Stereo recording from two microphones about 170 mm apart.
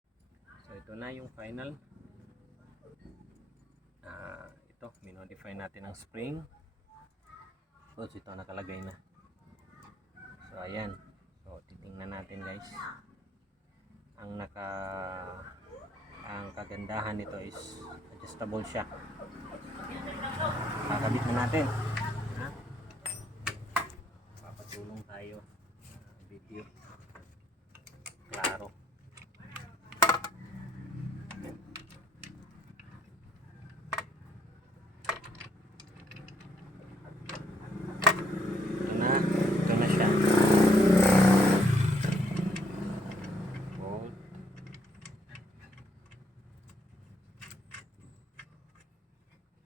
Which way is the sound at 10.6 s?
25° right (ahead or behind).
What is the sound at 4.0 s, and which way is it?
Speech, 5° right (ahead or behind).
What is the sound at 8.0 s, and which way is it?
Speech, 25° right (ahead or behind).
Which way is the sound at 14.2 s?
20° right (ahead or behind).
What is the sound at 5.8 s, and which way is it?
Speech, 20° right (ahead or behind).